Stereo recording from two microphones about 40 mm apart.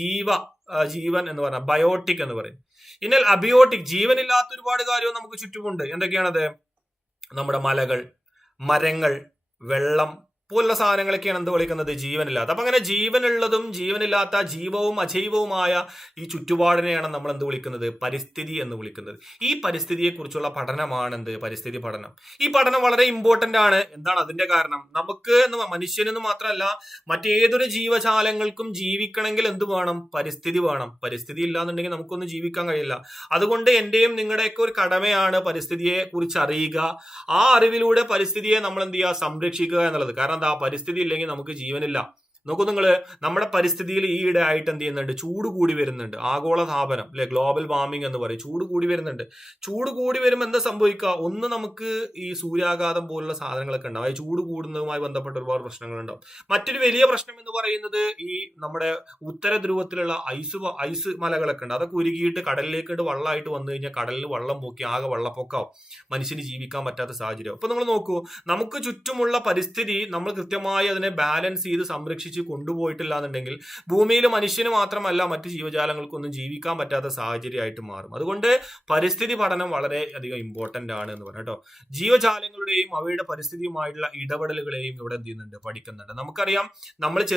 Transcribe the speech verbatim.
ജീവ ജീവൻ എന്ന് പറഞ്ഞാൽ ബയോട്ടിക് എന്ന് പറയും. എന്നാൽ അബയോട്ടിക് ജീവനില്ലാത്ത ഒരുപാട് കാര്യവും നമുക്ക് ചുറ്റുമുണ്ട്. എന്തൊക്കെയാണത്? നമ്മുടെ മലകൾ, മരങ്ങൾ, വെള്ളം പോലുള്ള സാധനങ്ങളൊക്കെയാണ് എന്ത് വിളിക്കുന്നത്? ജീവനില്ലാത്ത. അപ്പൊ അങ്ങനെ ജീവനുള്ളതും ജീവനില്ലാത്ത, ജീവവും അജൈവവുമായ ഈ ചുറ്റുപാടിനെയാണ് നമ്മൾ എന്ത് വിളിക്കുന്നത്? പരിസ്ഥിതി എന്ന് വിളിക്കുന്നത്. ഈ പരിസ്ഥിതിയെ കുറിച്ചുള്ള പഠനമാണ് എന്ത്? പരിസ്ഥിതി പഠനം. ഈ പഠനം വളരെ ഇമ്പോർട്ടന്റ് ആണ്. എന്താണ് അതിന്റെ കാരണം? നമുക്ക് മനുഷ്യനെന്ന് മാത്രമല്ല മറ്റേതൊരു ജീവജാലങ്ങൾക്കും ജീവിക്കണമെങ്കിൽ എന്ത് വേണം? പരിസ്ഥിതി വേണം. പരിസ്ഥിതി ഇല്ലാന്നുണ്ടെങ്കിൽ നമുക്കൊന്നും ജീവിക്കാൻ കഴിയില്ല. അതുകൊണ്ട് എന്റെയും നിങ്ങളുടെയൊക്കെ ഒരു കടമയാണ് പരിസ്ഥിതിയെ കുറിച്ച് അറിയുക. ആ അറിവിലൂടെ പരിസ്ഥിതിയെ നമ്മൾ എന്ത് ചെയ്യുക? സംരക്ഷിക്കുക എന്നുള്ളത്. കാരണം എന്താ? പരിസ്ഥിതി ഇല്ലെങ്കിൽ നമുക്ക് ജീവനില്ല. നോക്കൂ നിങ്ങള്, നമ്മുടെ പരിസ്ഥിതിയിൽ ഈയിടെ ആയിട്ട് എന്ത് ചെയ്യുന്നുണ്ട്? ചൂട് കൂടി വരുന്നുണ്ട്. ആഗോളതാപനം അല്ലെ, ഗ്ലോബൽ വാർമിംഗ് എന്ന് പറയും. ചൂട് കൂടി വരുന്നുണ്ട്. ചൂട് കൂടി വരുമ്പോൾ എന്താ സംഭവിക്കുക? ഒന്ന് നമുക്ക് ഈ സൂര്യാഘാതം പോലുള്ള സാധനങ്ങളൊക്കെ ഉണ്ടാവും. ഈ ചൂട് കൂടുന്നതുമായി ബന്ധപ്പെട്ട ഒരുപാട് പ്രശ്നങ്ങളുണ്ടാവും. മറ്റൊരു വലിയ പ്രശ്നം എന്ന് പറയുന്നത് ഈ നമ്മുടെ ഉത്തര ധ്രുവത്തിലുള്ള ഐസ് ഐസ് മലകളൊക്കെ ഉണ്ട്. അതൊക്കെ ഉരുകിയിട്ട് കടലിലേക്ക് വെള്ളമായിട്ട് വന്നു കഴിഞ്ഞാൽ കടലിൽ വെള്ളം പോക്കി ആകെ വെള്ളപ്പൊക്കാവും. മനുഷ്യന് ജീവിക്കാൻ പറ്റാത്ത സാഹചര്യം. അപ്പൊ നിങ്ങൾ നോക്കൂ, നമുക്ക് ചുറ്റുമുള്ള പരിസ്ഥിതി നമ്മൾ കൃത്യമായി അതിനെ ബാലൻസ് ചെയ്ത് സംരക്ഷിച്ച് കൊണ്ടുപോയിട്ടില്ല എന്നുണ്ടെങ്കിൽ ഭൂമിയിൽ മനുഷ്യന് മാത്രമല്ല മറ്റു ജീവജാലങ്ങൾക്കൊന്നും ജീവിക്കാൻ പറ്റാത്ത സാഹചര്യമായിട്ട് മാറും. അതുകൊണ്ട് പരിസ്ഥിതി പഠനം വളരെ അധികം ഇമ്പോർട്ടന്റ് ആണ് എന്ന് പറഞ്ഞു കേട്ടോ. ജീവജാലങ്ങളുടെയും അവയുടെ പരിസ്ഥിതിയുമായിട്ടുള്ള ഇടപെടലുകളെയും ഇവിടെ എന്ത് ചെയ്യുന്നുണ്ട്? പഠിക്കുന്നുണ്ട്. നമുക്കറിയാം, നമ്മൾ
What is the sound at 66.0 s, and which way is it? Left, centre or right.
Speech, centre.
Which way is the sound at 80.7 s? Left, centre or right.
Centre.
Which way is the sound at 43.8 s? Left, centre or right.
Centre.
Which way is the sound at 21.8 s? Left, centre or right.
Centre.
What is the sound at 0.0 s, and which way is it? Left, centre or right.
Speech, centre.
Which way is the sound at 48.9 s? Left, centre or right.
Centre.